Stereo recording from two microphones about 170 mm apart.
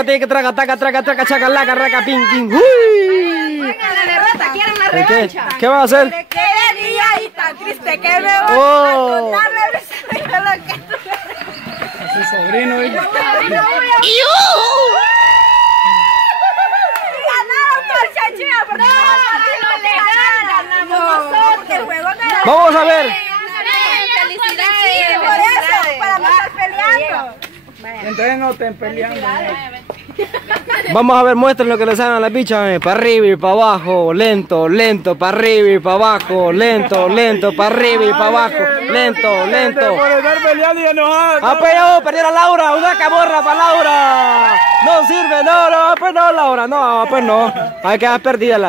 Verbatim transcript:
Traga, traga, traga, traga, chacalaca, raca, pin, pin. ¡Uy! ¿Qué? ¿Qué va a hacer? Qué día y tan triste que me voy oh. a contarle lo que tú... Su sobrino y... ¡Ganaron por Chachina! ¡No! ¡Ganamos nosotros! ¡El juego no! ¡Vamos a ver! ¡Felicidades! Por eso, para no estar peleando. Entonces no estén peleando. Vamos a ver, muestren lo que le salen a la bicha. Para arriba y para abajo, lento, lento, para arriba y para abajo, lento, lento, para arriba y para abajo, lento, lento. Por estar peleando y enojado. Ah, pues yo, perdí a Laura, una camorra para Laura. No sirve, no, no, pues no, Laura, no, pues no. Hay que quedar perdida la.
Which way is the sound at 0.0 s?
5° right (ahead or behind).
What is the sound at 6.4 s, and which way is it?
Child singing, 20° left (ahead or behind).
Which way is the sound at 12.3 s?
65° right (ahead or behind).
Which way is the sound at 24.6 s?
25° right (ahead or behind).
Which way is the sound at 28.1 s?
65° right (ahead or behind).